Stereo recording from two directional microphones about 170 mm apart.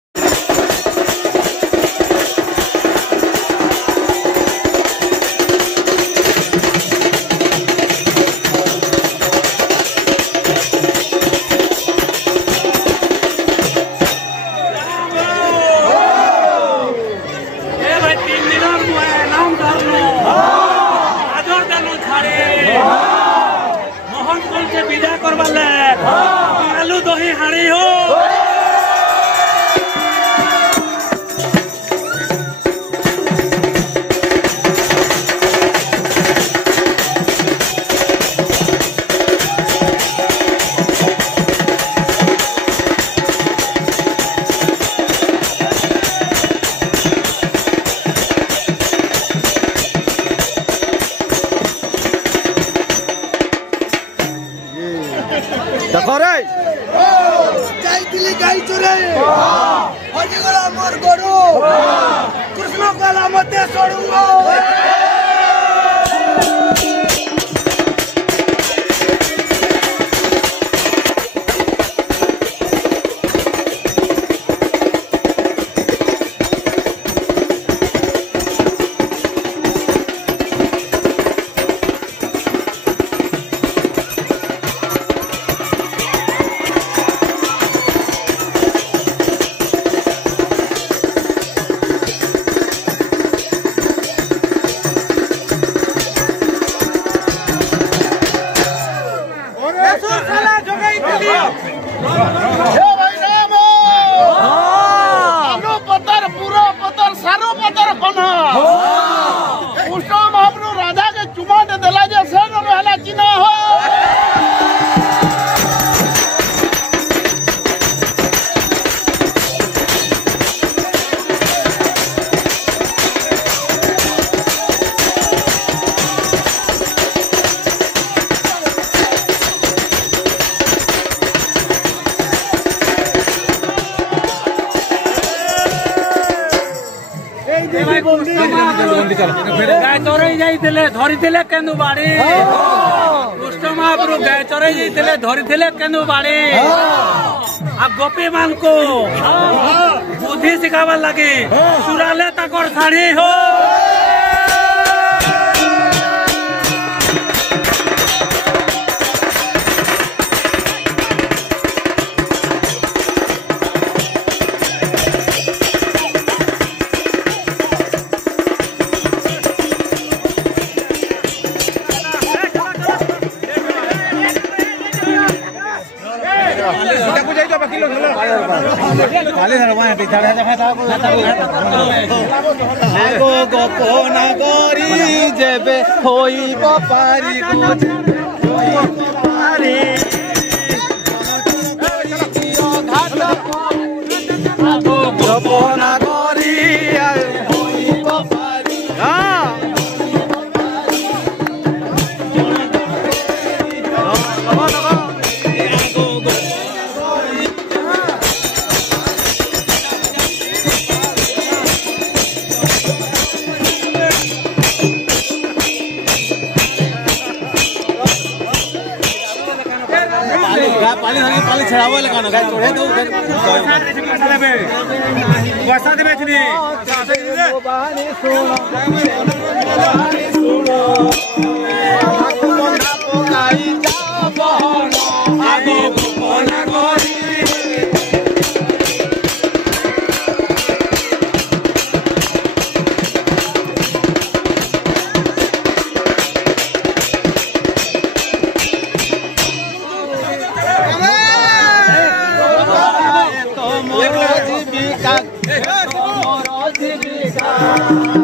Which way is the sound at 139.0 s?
75° right (ahead or behind).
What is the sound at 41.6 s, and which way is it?
Music, 15° left (ahead or behind).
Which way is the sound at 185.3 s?
5° right (ahead or behind).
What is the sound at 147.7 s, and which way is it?
A man's voice, 10° right (ahead or behind).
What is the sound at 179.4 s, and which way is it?
Speech, 65° right (ahead or behind).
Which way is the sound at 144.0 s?
5° right (ahead or behind).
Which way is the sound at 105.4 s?
5° left (ahead or behind).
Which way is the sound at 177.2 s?
75° left (ahead or behind).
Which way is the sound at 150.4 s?
Centre (ahead or behind).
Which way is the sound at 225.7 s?
90° right.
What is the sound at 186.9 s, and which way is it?
Music, 60° right (ahead or behind).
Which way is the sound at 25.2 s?
10° right (ahead or behind).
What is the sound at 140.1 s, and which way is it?
Music, 5° left (ahead or behind).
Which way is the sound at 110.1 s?
Centre (ahead or behind).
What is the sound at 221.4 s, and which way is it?
Speech, 25° left (ahead or behind).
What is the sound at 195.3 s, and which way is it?
Music, 30° right (ahead or behind).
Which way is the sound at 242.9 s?
30° left (ahead or behind).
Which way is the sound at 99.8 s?
10° right (ahead or behind).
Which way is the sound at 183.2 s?
45° right (ahead or behind).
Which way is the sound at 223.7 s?
90° right.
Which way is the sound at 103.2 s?
55° right (ahead or behind).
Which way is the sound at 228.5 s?
40° right (ahead or behind).